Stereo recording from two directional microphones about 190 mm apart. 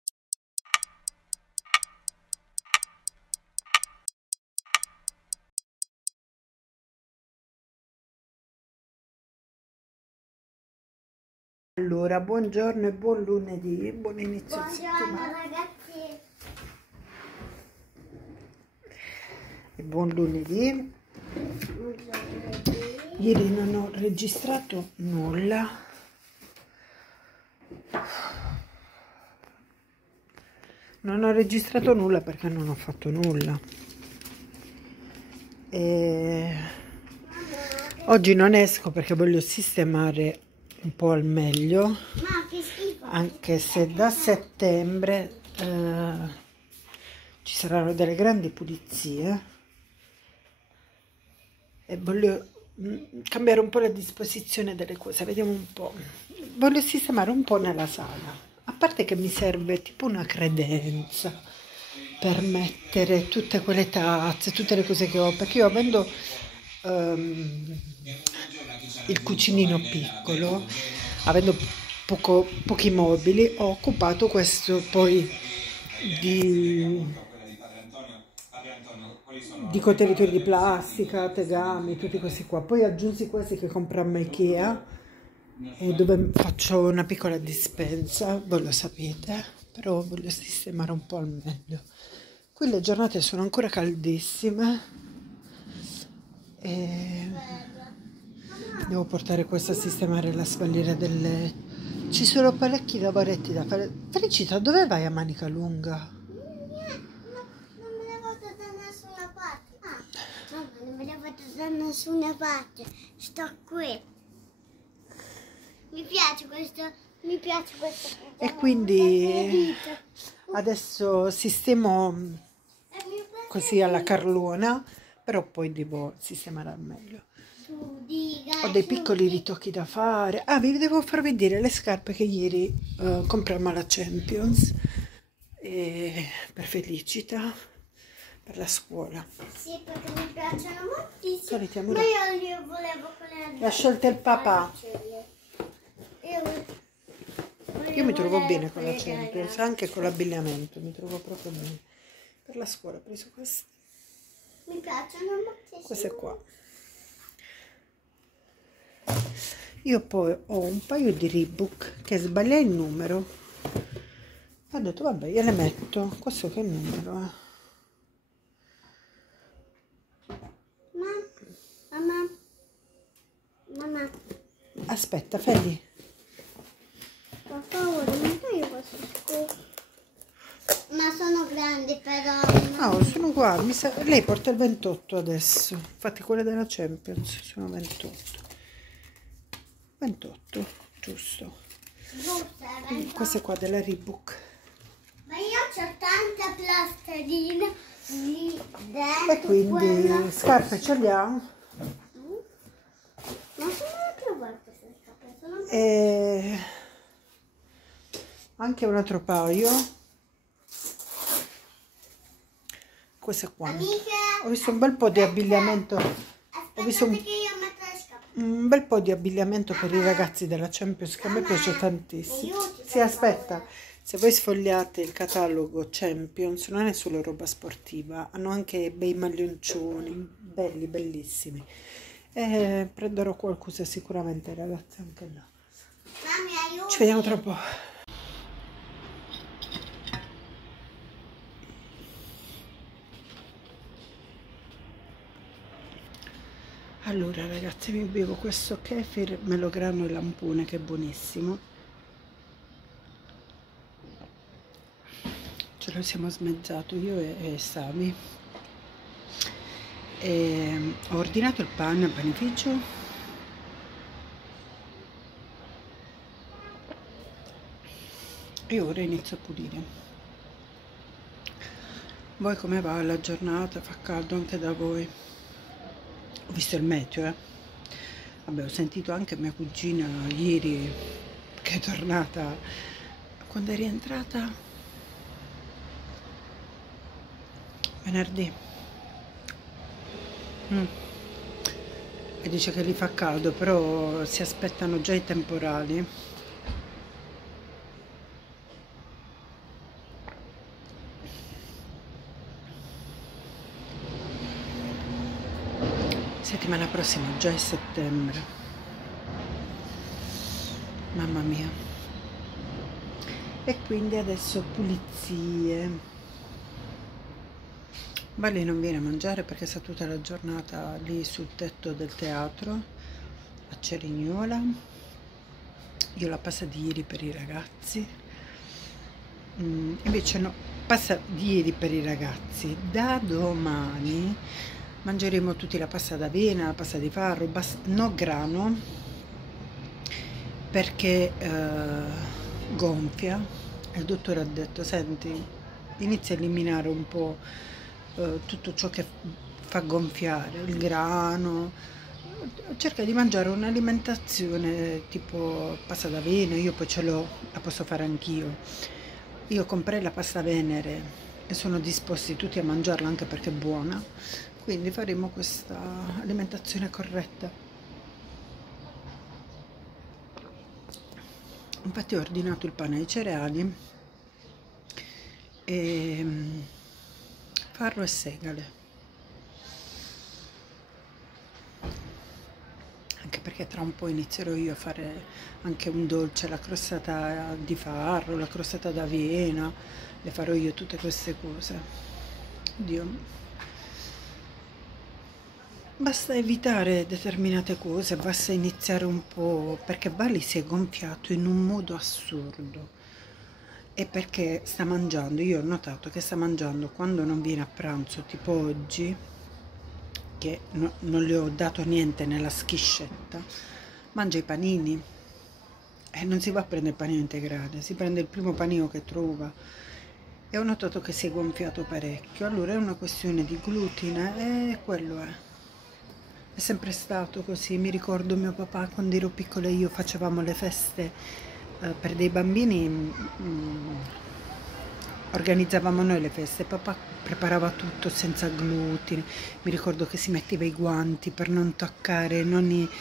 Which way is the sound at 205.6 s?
30° left (ahead or behind).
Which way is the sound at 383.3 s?
Centre (ahead or behind).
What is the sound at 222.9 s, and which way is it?
A woman's voice, 25° left (ahead or behind).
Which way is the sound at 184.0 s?
25° left (ahead or behind).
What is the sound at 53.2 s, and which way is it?
Speech, centre (ahead or behind).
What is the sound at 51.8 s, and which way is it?
Speech, 10° left (ahead or behind).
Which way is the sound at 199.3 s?
20° left (ahead or behind).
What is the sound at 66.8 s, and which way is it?
Speech, 20° left (ahead or behind).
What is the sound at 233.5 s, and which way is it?
Speech, 15° left (ahead or behind).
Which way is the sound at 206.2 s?
15° left (ahead or behind).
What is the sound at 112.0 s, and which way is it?
A child's voice, 25° left (ahead or behind).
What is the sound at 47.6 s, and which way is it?
Speech, 15° left (ahead or behind).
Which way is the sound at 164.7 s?
30° left (ahead or behind).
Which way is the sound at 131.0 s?
Centre (ahead or behind).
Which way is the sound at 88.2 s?
20° left (ahead or behind).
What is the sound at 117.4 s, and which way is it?
A child's voice, 10° left (ahead or behind).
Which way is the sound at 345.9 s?
5° left (ahead or behind).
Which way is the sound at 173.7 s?
45° left (ahead or behind).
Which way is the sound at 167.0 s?
15° left (ahead or behind).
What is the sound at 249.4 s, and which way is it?
Speech, 5° right (ahead or behind).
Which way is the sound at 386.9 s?
10° right (ahead or behind).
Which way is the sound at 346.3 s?
5° right (ahead or behind).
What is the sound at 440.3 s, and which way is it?
Speech, 5° right (ahead or behind).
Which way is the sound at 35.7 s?
25° left (ahead or behind).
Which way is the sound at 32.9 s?
10° left (ahead or behind).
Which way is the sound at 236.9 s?
5° right (ahead or behind).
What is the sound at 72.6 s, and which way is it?
Speech, 15° left (ahead or behind).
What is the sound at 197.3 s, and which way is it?
Child singing, 50° left (ahead or behind).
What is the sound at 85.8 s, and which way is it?
Speech, 20° left (ahead or behind).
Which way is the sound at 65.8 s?
15° right (ahead or behind).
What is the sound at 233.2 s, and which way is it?
A woman's voice, 5° right (ahead or behind).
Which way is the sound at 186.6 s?
20° left (ahead or behind).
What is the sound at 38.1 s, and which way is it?
Speech, centre (ahead or behind).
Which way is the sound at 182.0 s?
60° right (ahead or behind).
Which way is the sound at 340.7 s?
Centre (ahead or behind).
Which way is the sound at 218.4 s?
Centre (ahead or behind).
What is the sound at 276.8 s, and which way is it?
Speech, 10° right (ahead or behind).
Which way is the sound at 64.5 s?
20° left (ahead or behind).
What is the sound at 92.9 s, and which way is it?
Speech, 20° left (ahead or behind).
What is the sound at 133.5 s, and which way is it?
A woman's voice, centre (ahead or behind).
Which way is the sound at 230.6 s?
10° left (ahead or behind).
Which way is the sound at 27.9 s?
15° left (ahead or behind).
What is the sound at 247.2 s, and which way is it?
A woman's voice, 5° right (ahead or behind).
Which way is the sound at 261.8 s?
5° right (ahead or behind).